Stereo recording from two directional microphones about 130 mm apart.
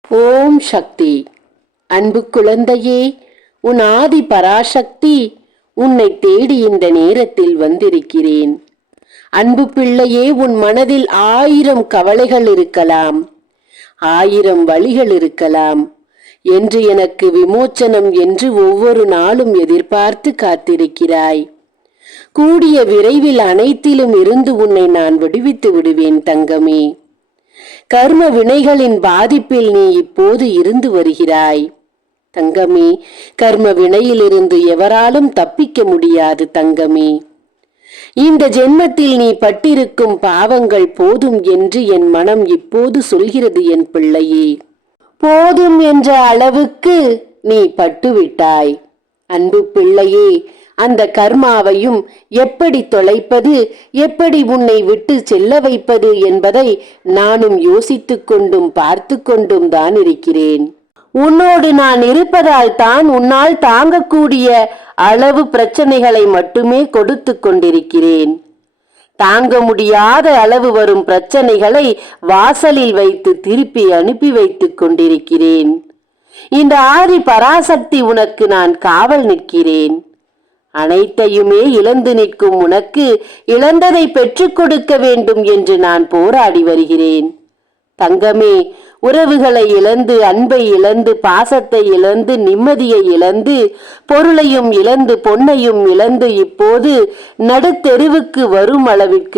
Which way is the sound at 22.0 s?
40° right (ahead or behind).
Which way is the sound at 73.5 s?
30° right (ahead or behind).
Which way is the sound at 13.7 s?
45° right (ahead or behind).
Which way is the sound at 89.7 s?
20° right (ahead or behind).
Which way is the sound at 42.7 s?
35° right (ahead or behind).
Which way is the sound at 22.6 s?
35° right (ahead or behind).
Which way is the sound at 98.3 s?
15° right (ahead or behind).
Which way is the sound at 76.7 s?
20° right (ahead or behind).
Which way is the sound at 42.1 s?
55° right (ahead or behind).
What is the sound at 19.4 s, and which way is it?
Speech, 35° right (ahead or behind).